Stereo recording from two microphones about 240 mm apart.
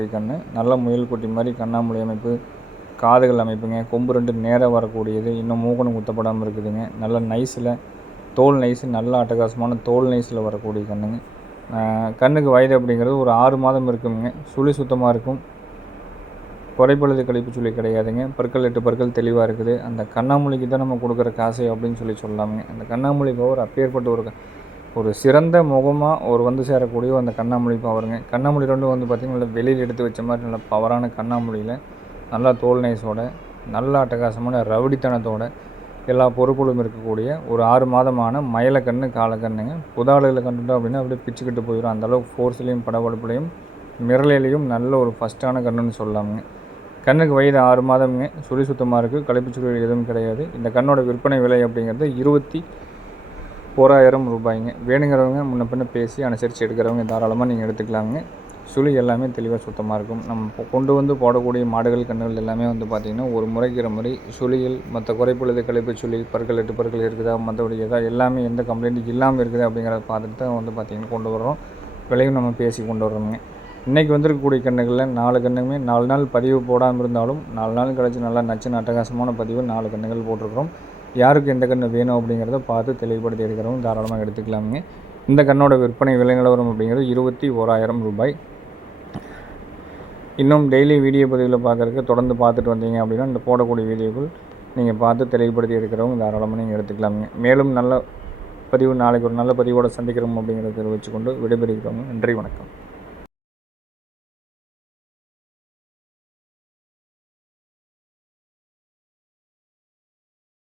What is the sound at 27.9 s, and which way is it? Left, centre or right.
Speech, centre.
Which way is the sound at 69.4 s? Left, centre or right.
Centre.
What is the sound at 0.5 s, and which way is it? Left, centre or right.
Speech, centre.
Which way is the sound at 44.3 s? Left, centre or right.
Centre.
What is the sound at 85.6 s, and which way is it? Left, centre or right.
A man's voice, centre.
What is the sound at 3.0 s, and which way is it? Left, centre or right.
Speech, centre.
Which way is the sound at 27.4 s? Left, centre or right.
Centre.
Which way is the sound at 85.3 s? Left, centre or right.
Right.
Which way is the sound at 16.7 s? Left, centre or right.
Centre.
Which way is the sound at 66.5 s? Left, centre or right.
Centre.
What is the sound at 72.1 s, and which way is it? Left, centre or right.
A man's voice, centre.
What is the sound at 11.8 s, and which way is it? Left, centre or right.
Speech, centre.